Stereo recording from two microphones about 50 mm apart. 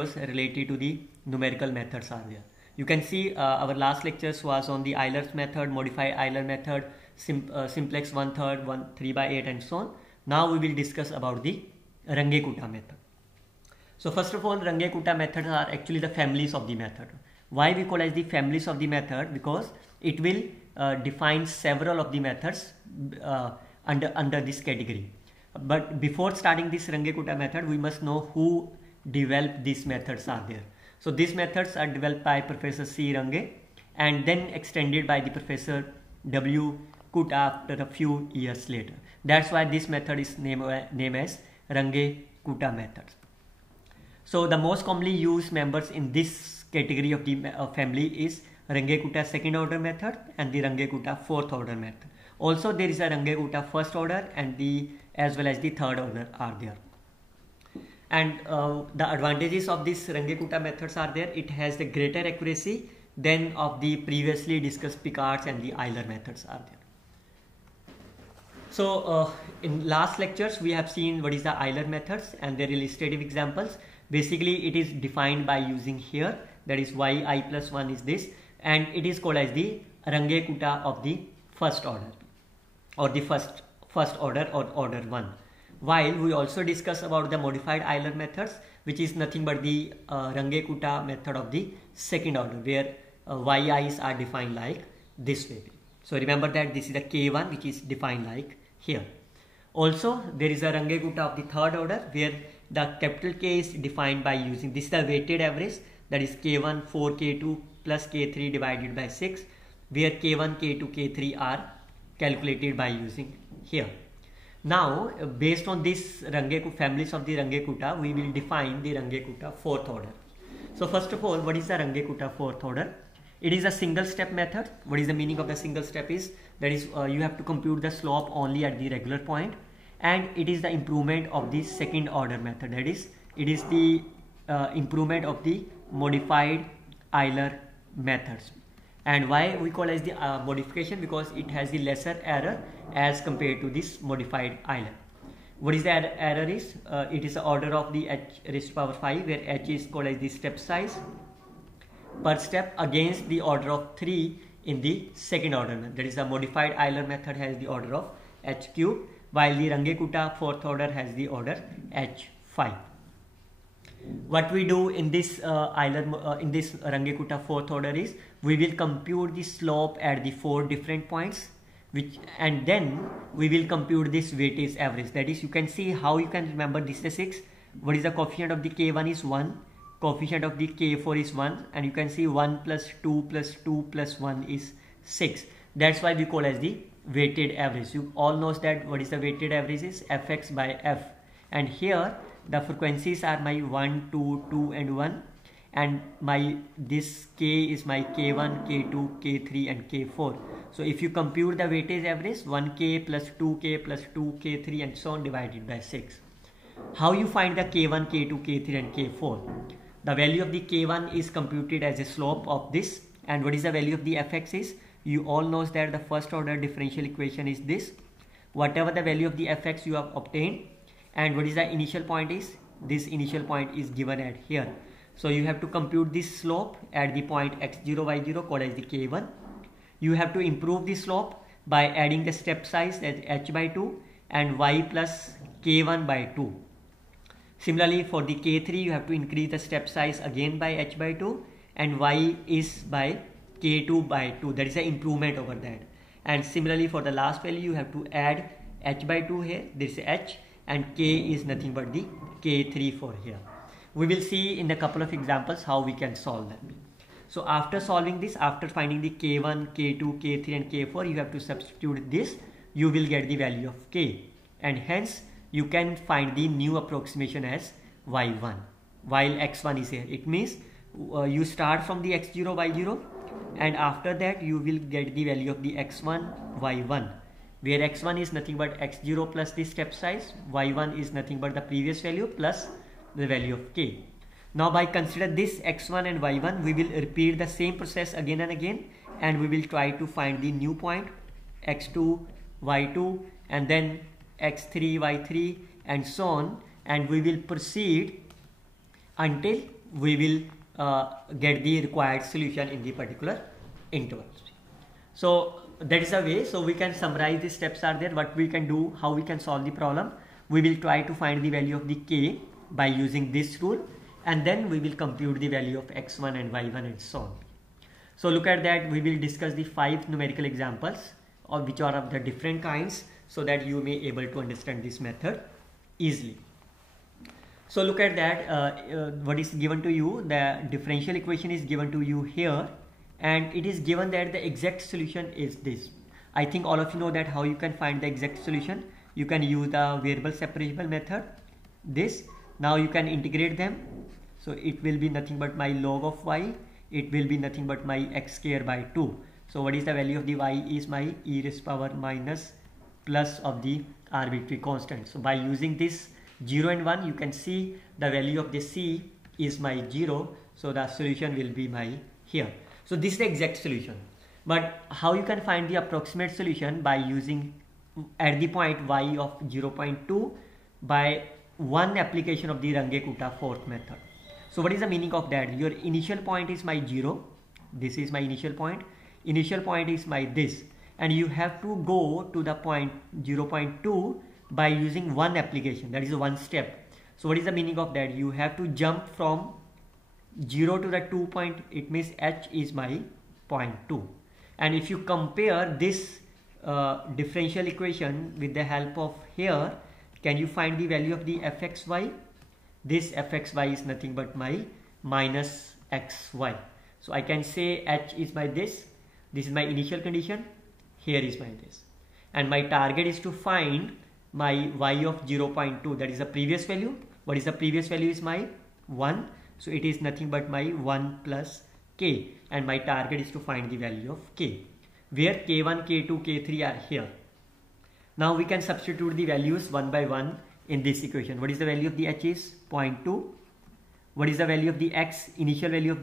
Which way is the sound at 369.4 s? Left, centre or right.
Right.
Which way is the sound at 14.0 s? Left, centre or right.
Centre.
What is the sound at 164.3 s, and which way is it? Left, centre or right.
A man's voice, centre.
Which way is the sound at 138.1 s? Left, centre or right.
Centre.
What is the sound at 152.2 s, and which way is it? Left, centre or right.
Speech, centre.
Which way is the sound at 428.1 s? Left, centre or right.
Right.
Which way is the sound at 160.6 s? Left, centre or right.
Centre.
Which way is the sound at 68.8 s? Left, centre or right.
Centre.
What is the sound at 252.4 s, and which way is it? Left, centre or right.
Speech, centre.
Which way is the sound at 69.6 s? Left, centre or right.
Centre.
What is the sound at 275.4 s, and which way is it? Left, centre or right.
Speech, centre.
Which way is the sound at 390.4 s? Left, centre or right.
Centre.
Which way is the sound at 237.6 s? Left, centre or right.
Centre.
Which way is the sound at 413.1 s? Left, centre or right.
Centre.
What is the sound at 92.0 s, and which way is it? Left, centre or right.
A man's voice, centre.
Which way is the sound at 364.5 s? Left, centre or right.
Centre.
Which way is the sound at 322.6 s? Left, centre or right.
Centre.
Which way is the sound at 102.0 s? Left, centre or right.
Centre.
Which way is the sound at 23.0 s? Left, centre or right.
Centre.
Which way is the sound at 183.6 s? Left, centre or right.
Centre.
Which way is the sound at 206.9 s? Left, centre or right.
Centre.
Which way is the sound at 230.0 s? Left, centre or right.
Centre.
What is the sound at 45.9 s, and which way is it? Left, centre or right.
Speech, centre.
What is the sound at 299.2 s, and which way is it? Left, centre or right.
A man's voice, centre.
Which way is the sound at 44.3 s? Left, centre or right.
Centre.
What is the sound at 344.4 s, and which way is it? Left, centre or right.
Speech, centre.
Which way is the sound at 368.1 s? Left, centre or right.
Centre.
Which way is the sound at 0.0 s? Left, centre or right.
Centre.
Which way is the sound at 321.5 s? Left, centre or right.
Centre.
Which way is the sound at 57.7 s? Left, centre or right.
Right.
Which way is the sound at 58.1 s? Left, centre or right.
Centre.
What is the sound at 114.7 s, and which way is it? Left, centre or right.
Speech, centre.